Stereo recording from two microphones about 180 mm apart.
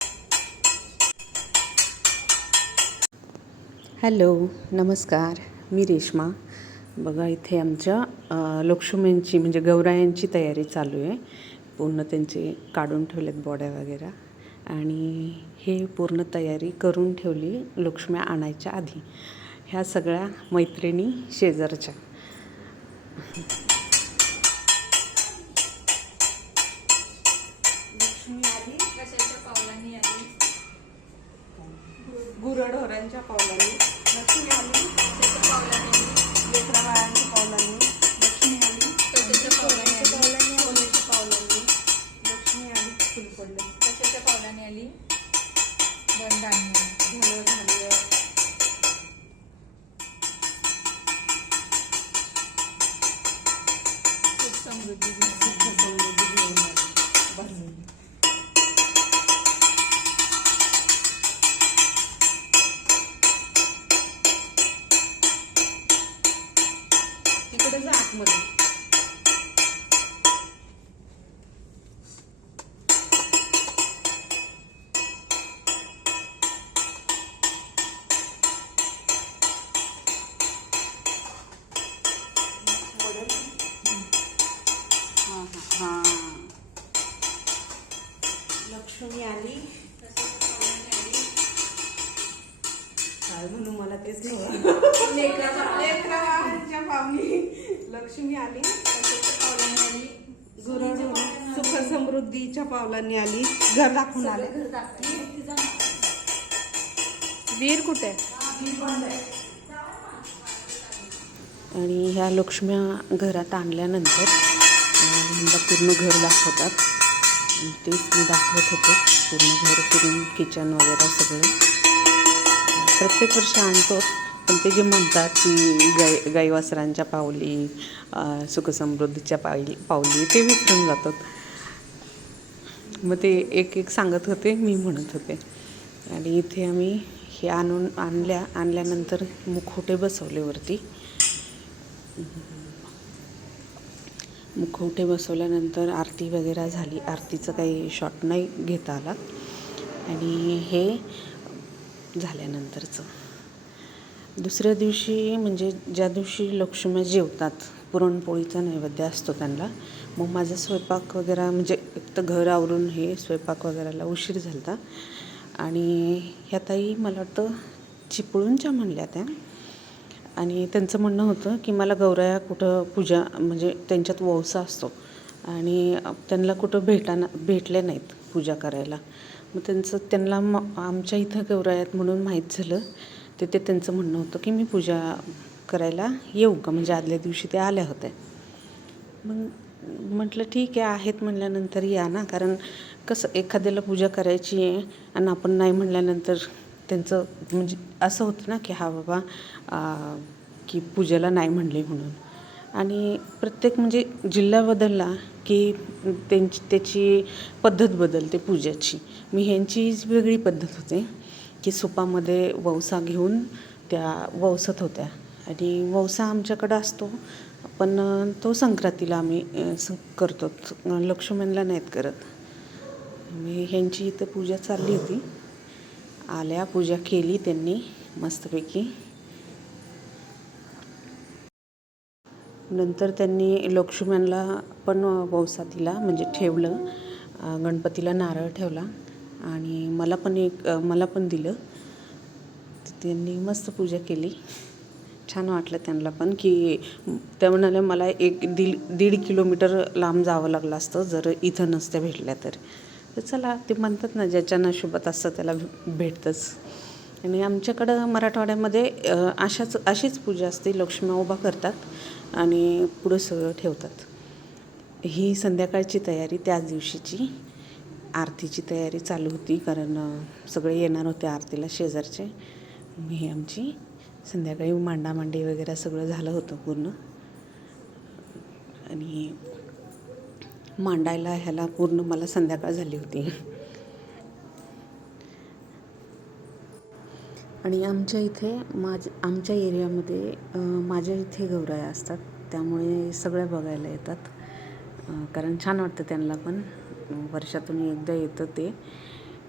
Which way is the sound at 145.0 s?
Centre (ahead or behind).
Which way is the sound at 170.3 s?
Centre (ahead or behind).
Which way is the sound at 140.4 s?
Centre (ahead or behind).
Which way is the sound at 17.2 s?
10° right (ahead or behind).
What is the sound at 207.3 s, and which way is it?
A woman's voice, 5° left (ahead or behind).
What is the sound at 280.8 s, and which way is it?
A woman's voice, centre (ahead or behind).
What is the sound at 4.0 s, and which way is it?
A woman's voice, 35° right (ahead or behind).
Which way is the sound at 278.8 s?
Centre (ahead or behind).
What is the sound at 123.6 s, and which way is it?
A woman's voice, 5° right (ahead or behind).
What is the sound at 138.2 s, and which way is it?
Speech, centre (ahead or behind).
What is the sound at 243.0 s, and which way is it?
Speech, centre (ahead or behind).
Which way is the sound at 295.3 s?
Centre (ahead or behind).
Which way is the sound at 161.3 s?
Centre (ahead or behind).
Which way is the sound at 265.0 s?
Centre (ahead or behind).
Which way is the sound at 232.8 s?
5° right (ahead or behind).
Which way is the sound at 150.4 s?
Centre (ahead or behind).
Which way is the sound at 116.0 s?
20° right (ahead or behind).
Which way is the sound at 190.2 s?
5° left (ahead or behind).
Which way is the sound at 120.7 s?
30° right (ahead or behind).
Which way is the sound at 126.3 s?
5° right (ahead or behind).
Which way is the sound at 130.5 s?
25° right (ahead or behind).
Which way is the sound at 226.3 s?
Centre (ahead or behind).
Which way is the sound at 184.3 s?
Centre (ahead or behind).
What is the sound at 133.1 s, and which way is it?
A woman's voice, 5° right (ahead or behind).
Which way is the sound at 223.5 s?
Centre (ahead or behind).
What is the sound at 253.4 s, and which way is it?
Speech, 5° right (ahead or behind).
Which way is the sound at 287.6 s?
20° right (ahead or behind).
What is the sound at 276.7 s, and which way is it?
A woman's voice, centre (ahead or behind).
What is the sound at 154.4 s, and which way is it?
Speech, 5° left (ahead or behind).